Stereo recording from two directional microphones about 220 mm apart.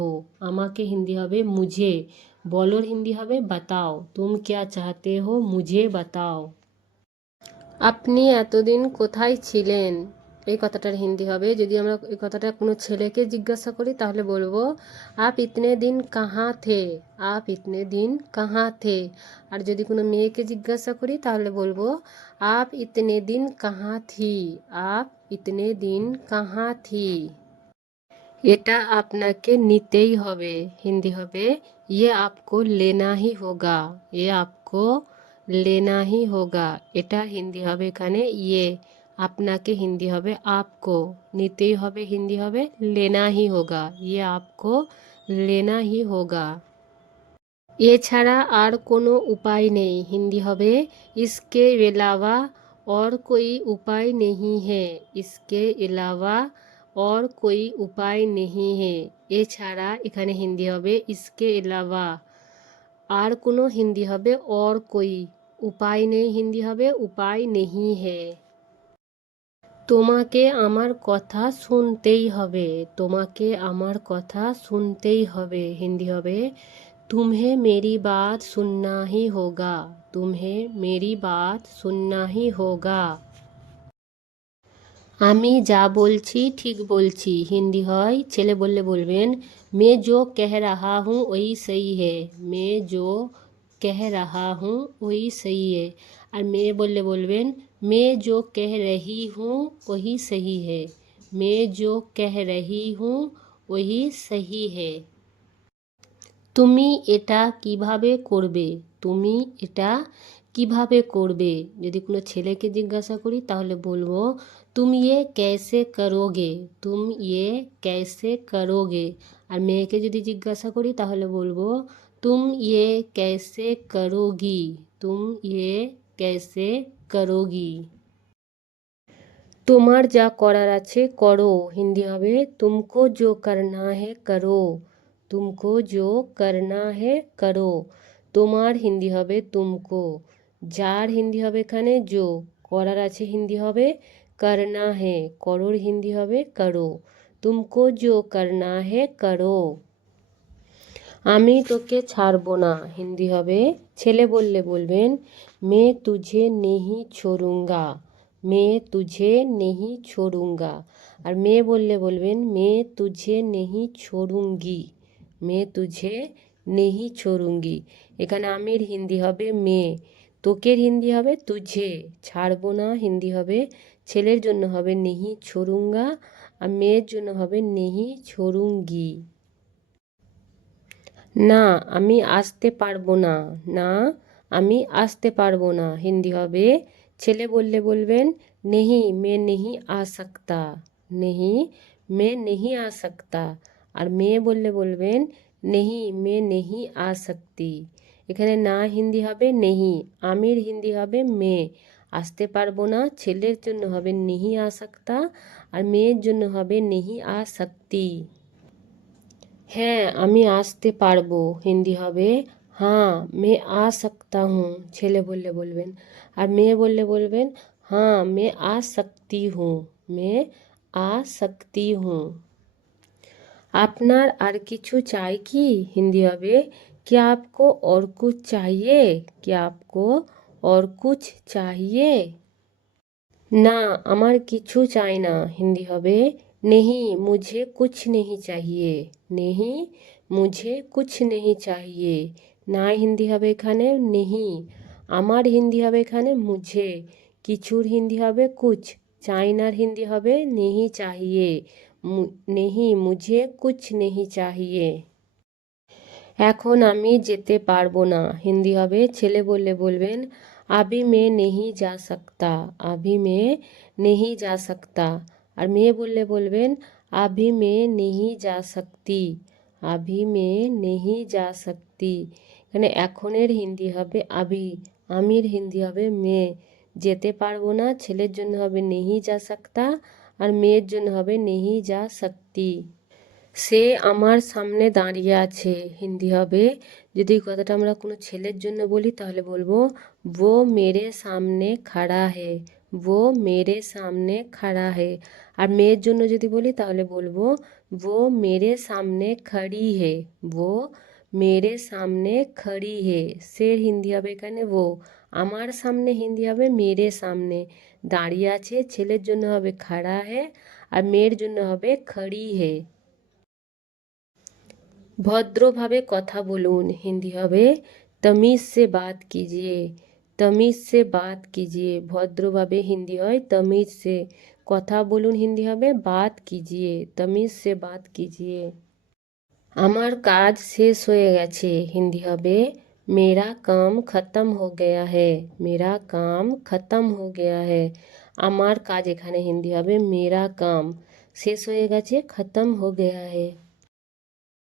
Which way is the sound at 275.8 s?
40° right (ahead or behind).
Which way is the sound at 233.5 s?
40° right (ahead or behind).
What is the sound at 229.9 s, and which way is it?
Speech, 40° right (ahead or behind).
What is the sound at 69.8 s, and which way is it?
Speech, 30° right (ahead or behind).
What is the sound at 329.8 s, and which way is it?
A woman's voice, 45° right (ahead or behind).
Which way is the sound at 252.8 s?
40° right (ahead or behind).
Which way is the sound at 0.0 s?
30° right (ahead or behind).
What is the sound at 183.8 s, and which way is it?
A woman's voice, 45° right (ahead or behind).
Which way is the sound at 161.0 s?
40° right (ahead or behind).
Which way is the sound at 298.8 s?
40° right (ahead or behind).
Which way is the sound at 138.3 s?
35° right (ahead or behind).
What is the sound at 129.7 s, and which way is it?
Speech, 35° right (ahead or behind).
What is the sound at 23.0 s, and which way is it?
A woman's voice, 15° right (ahead or behind).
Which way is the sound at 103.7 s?
30° right (ahead or behind).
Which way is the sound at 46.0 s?
35° right (ahead or behind).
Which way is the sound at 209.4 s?
40° right (ahead or behind).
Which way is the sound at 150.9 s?
40° right (ahead or behind).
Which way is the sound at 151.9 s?
25° right (ahead or behind).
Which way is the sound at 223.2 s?
45° right (ahead or behind).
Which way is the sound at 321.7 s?
40° right (ahead or behind).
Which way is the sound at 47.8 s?
40° right (ahead or behind).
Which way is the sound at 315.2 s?
40° right (ahead or behind).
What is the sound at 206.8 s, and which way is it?
Speech, 40° right (ahead or behind).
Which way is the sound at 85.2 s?
40° right (ahead or behind).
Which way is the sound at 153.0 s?
35° right (ahead or behind).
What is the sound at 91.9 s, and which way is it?
Speech, 35° right (ahead or behind).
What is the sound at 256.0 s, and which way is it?
A woman's voice, 40° right (ahead or behind).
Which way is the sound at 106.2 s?
35° right (ahead or behind).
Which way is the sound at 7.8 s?
20° right (ahead or behind).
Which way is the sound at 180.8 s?
40° right (ahead or behind).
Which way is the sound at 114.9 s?
35° right (ahead or behind).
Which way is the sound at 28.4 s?
45° right (ahead or behind).